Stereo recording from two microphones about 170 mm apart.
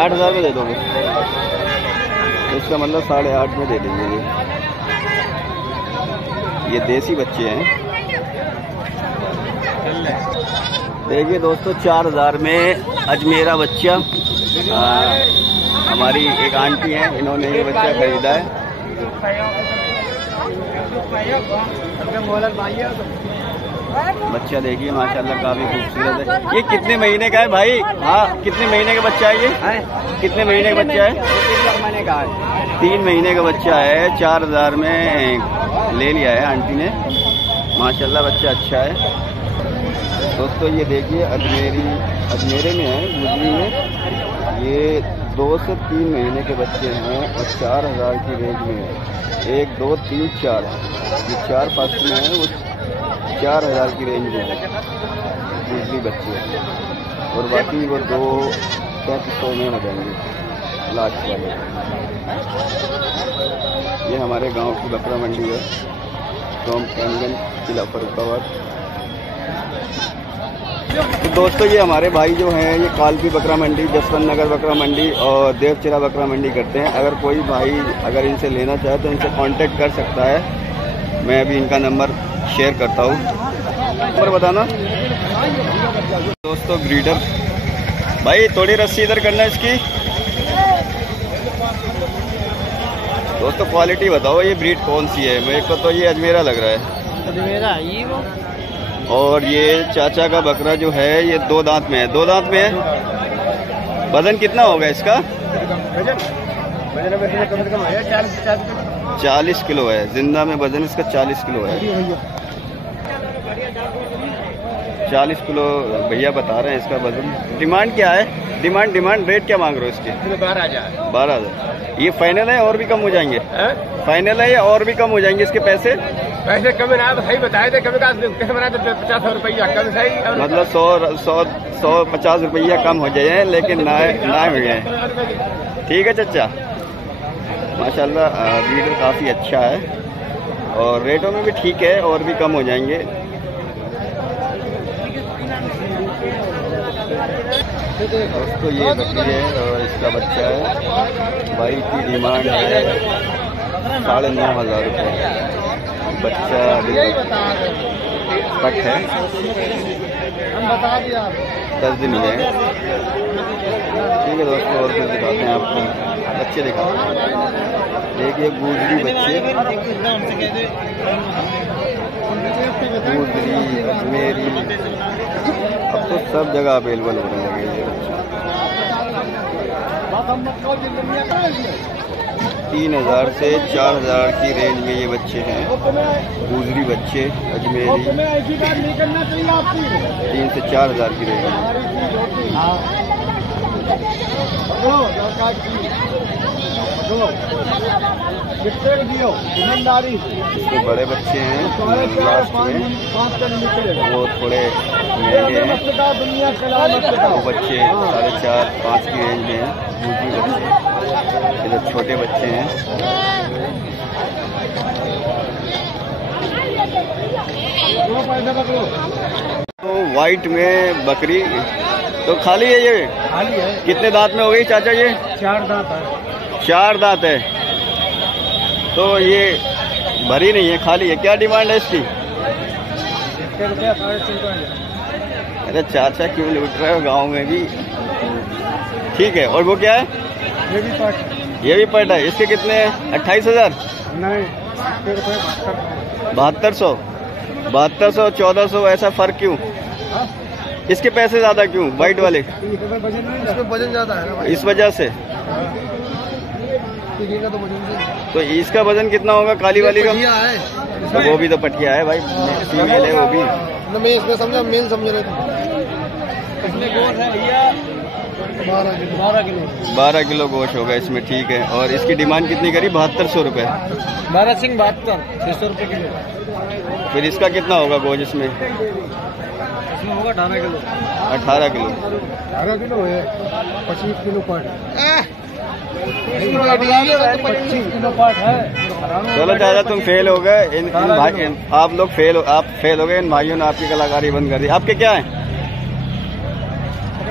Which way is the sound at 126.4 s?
20° left (ahead or behind).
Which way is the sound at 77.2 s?
Centre (ahead or behind).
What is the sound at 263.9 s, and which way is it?
A man's voice, 40° left (ahead or behind).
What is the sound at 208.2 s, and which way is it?
A man's voice, centre (ahead or behind).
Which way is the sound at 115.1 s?
5° left (ahead or behind).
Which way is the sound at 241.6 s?
Centre (ahead or behind).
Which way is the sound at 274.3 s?
60° left (ahead or behind).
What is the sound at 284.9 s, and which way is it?
Speech, 65° left (ahead or behind).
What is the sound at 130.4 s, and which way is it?
Speech, centre (ahead or behind).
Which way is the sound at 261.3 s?
5° left (ahead or behind).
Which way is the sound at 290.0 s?
10° left (ahead or behind).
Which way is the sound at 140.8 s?
Centre (ahead or behind).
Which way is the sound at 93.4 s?
Centre (ahead or behind).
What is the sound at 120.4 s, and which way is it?
A man's voice, 15° left (ahead or behind).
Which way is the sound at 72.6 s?
20° left (ahead or behind).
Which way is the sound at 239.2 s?
Centre (ahead or behind).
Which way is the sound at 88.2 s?
Centre (ahead or behind).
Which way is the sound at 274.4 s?
80° left.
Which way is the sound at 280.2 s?
85° left.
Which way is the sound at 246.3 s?
Centre (ahead or behind).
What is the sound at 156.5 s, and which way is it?
Speech, centre (ahead or behind).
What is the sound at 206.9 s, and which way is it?
Speech, 20° right (ahead or behind).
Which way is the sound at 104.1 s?
Centre (ahead or behind).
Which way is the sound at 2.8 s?
20° left (ahead or behind).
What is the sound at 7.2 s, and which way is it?
Speech, 5° left (ahead or behind).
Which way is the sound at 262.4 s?
20° left (ahead or behind).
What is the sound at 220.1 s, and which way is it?
A man's voice, centre (ahead or behind).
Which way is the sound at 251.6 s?
Centre (ahead or behind).